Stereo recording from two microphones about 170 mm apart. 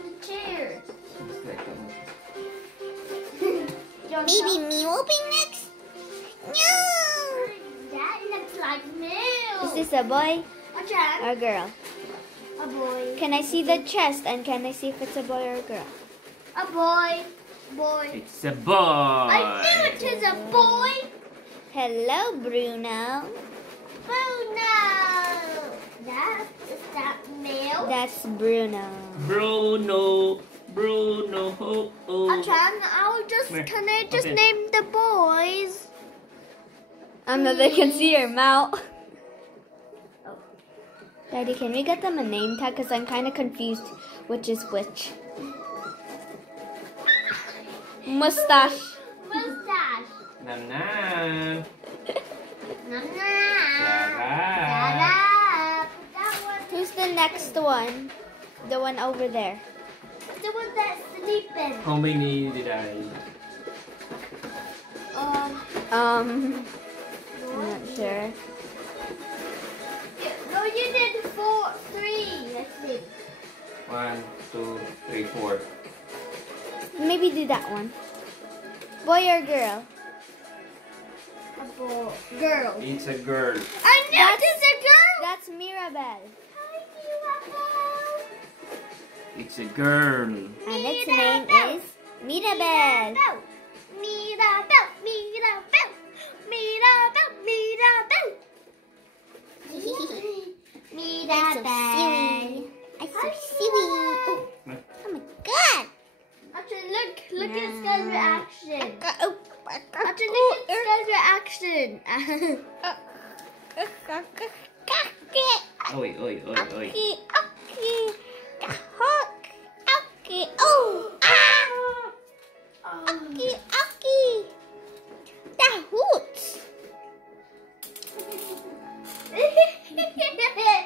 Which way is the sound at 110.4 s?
10° left (ahead or behind).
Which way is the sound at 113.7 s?
10° left (ahead or behind).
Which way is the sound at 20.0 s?
50° left (ahead or behind).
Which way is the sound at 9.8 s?
10° left (ahead or behind).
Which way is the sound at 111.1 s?
50° left (ahead or behind).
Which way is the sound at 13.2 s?
10° left (ahead or behind).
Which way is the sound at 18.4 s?
5° right (ahead or behind).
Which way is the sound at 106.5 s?
40° left (ahead or behind).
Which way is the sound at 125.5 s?
15° left (ahead or behind).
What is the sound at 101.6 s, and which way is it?
A child's voice, 45° left (ahead or behind).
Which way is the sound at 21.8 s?
10° left (ahead or behind).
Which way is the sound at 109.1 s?
15° left (ahead or behind).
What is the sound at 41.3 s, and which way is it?
A woman's voice, 10° left (ahead or behind).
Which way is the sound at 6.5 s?
15° left (ahead or behind).